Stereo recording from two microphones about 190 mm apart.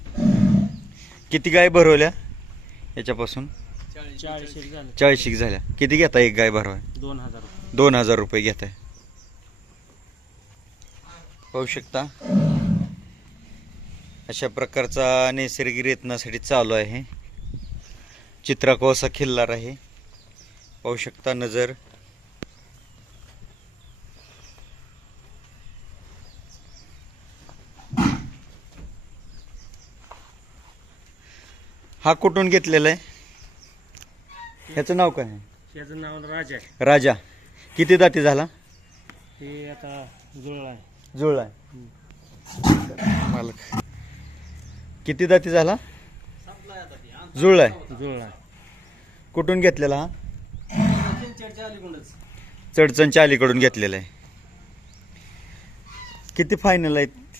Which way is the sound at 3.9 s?
30° left (ahead or behind).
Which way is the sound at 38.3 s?
Centre (ahead or behind).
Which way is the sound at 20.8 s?
Centre (ahead or behind).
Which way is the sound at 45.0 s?
Centre (ahead or behind).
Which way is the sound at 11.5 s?
5° left (ahead or behind).